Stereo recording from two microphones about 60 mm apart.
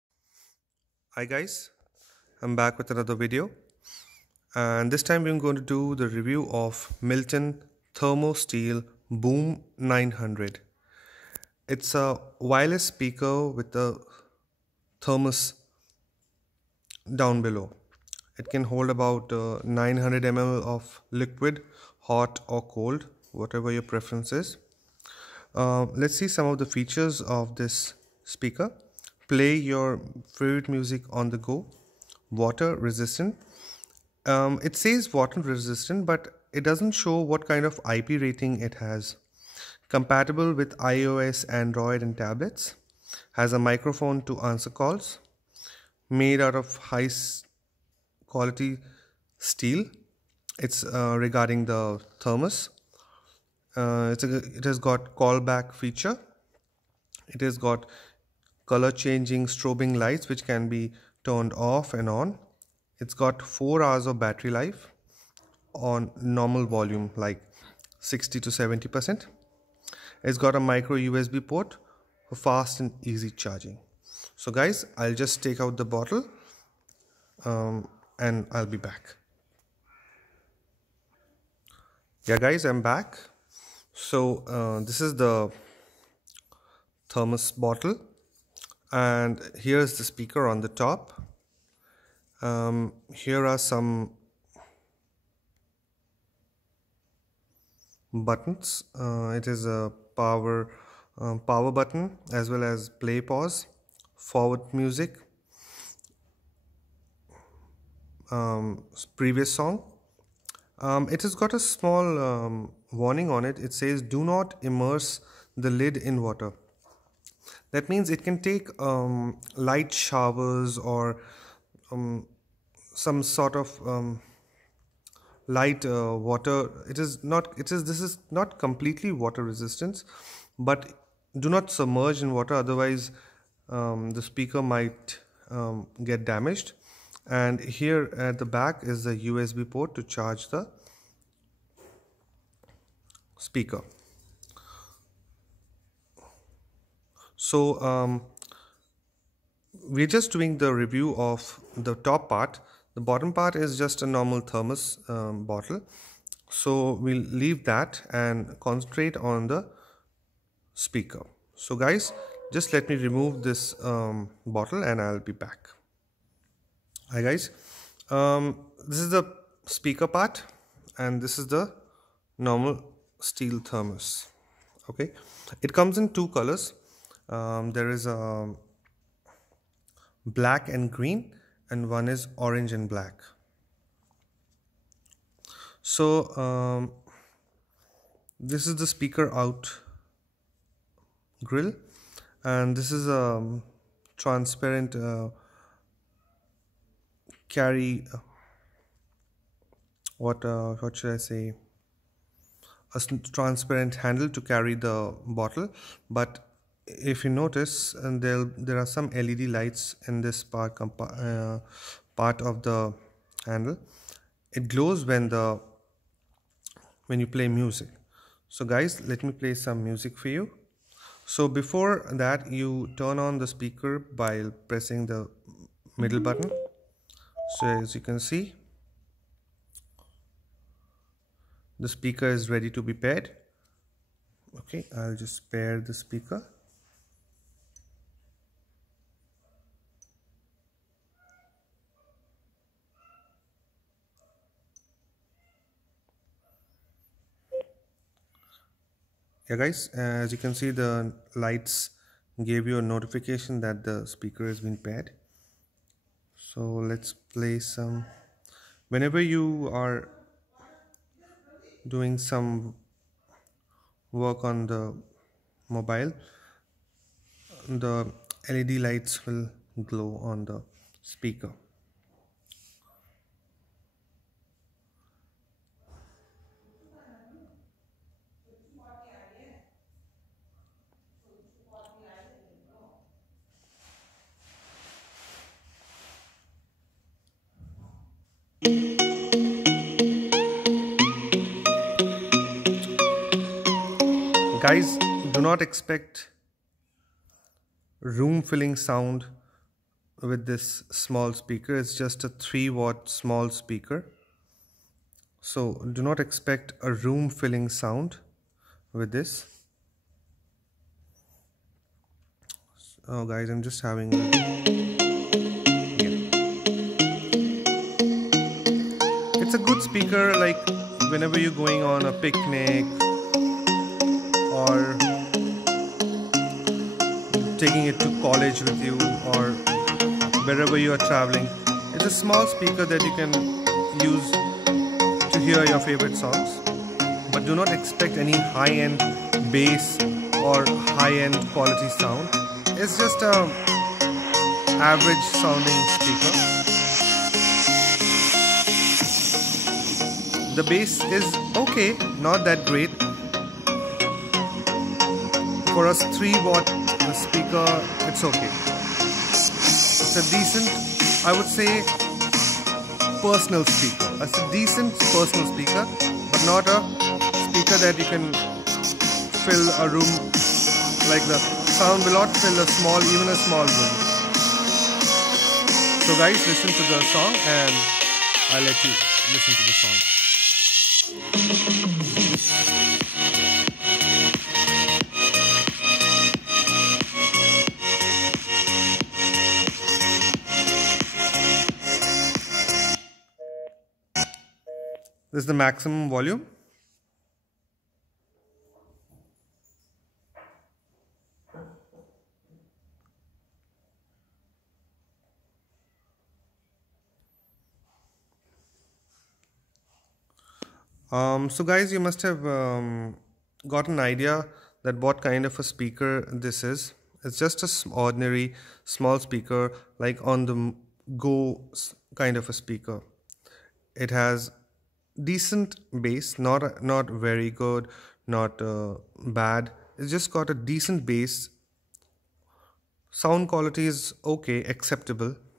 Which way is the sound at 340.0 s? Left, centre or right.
Right.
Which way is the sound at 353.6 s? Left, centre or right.
Right.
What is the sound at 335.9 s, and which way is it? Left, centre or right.
Music, right.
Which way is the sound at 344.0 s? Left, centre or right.
Right.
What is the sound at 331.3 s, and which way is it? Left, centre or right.
Music, right.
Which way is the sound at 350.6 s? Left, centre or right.
Centre.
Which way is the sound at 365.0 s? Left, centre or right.
Right.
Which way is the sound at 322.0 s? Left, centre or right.
Right.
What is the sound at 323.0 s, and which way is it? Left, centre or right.
Music, right.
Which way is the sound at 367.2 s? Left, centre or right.
Right.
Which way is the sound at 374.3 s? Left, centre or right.
Right.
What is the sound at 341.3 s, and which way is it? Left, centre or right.
Speech, right.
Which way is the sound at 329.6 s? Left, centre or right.
Right.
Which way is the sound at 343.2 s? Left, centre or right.
Right.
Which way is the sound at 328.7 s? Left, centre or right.
Right.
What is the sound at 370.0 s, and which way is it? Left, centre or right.
Music, right.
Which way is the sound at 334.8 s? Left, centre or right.
Right.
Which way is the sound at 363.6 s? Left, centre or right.
Right.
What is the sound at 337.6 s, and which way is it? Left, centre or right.
Speech, right.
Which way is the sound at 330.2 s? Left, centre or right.
Right.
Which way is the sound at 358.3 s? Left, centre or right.
Right.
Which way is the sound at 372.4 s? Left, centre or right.
Right.